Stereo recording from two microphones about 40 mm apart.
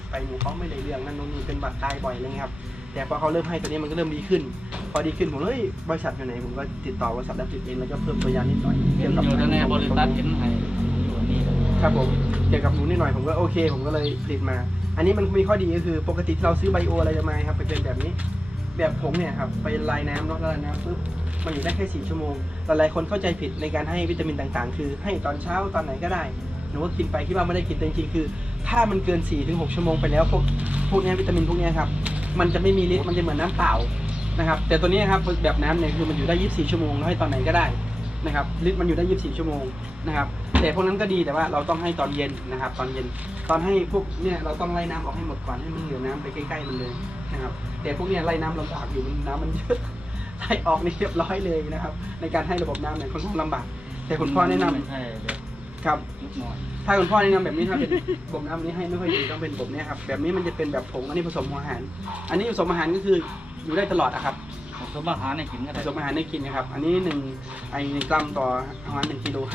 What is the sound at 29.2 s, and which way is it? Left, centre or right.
Speech, right.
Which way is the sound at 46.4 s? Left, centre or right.
Right.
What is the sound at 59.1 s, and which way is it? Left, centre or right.
Speech, right.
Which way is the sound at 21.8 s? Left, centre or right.
Right.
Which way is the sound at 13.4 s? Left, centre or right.
Right.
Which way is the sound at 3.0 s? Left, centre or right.
Right.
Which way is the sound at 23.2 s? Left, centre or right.
Right.